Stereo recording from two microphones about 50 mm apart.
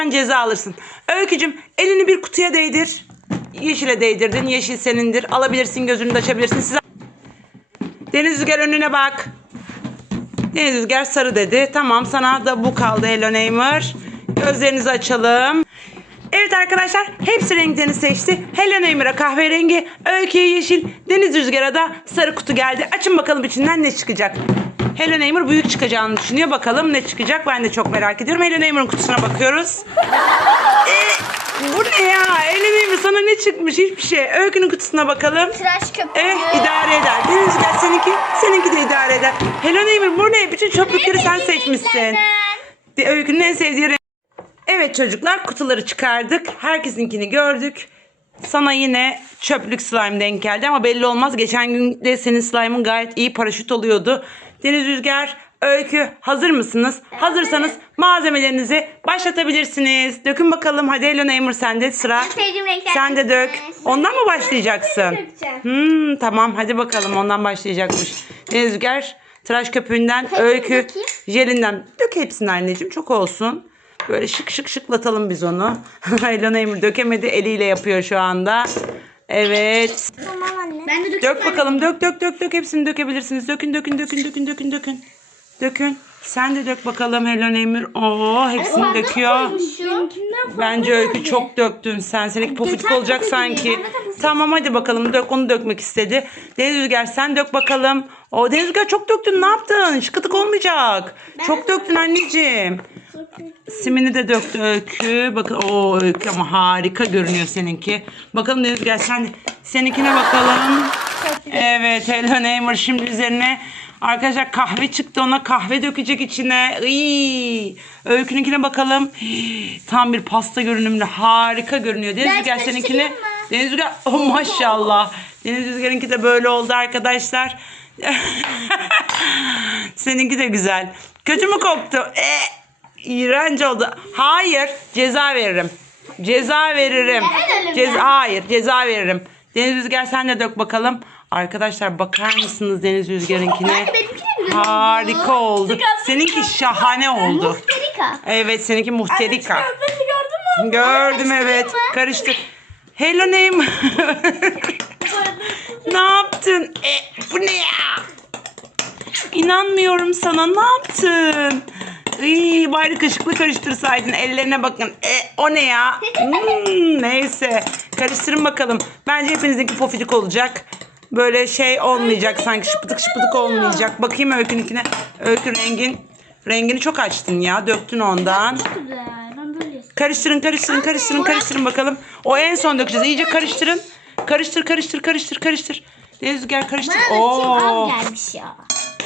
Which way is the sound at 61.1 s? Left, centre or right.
Right.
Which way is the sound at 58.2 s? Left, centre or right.
Right.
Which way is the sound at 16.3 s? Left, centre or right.
Right.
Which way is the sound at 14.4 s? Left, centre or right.
Centre.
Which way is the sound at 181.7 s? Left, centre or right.
Right.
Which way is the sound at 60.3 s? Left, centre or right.
Right.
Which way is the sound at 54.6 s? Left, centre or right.
Right.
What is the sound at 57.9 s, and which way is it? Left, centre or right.
Speech, right.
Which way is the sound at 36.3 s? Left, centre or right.
Centre.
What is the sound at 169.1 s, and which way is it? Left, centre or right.
Speech, right.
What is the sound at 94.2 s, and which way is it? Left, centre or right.
Female singing, right.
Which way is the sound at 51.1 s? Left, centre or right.
Centre.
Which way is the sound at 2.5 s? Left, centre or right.
Right.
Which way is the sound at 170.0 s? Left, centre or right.
Right.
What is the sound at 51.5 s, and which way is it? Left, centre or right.
Speech, right.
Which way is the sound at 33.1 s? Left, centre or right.
Right.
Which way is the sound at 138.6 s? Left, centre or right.
Centre.